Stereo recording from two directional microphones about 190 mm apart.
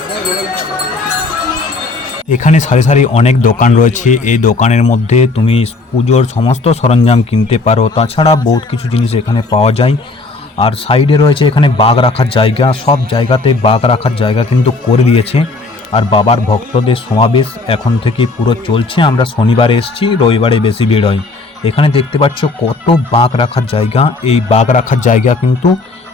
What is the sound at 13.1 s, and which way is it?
A man's voice, 30° left (ahead or behind).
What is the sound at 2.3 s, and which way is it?
A man's voice, 40° left (ahead or behind).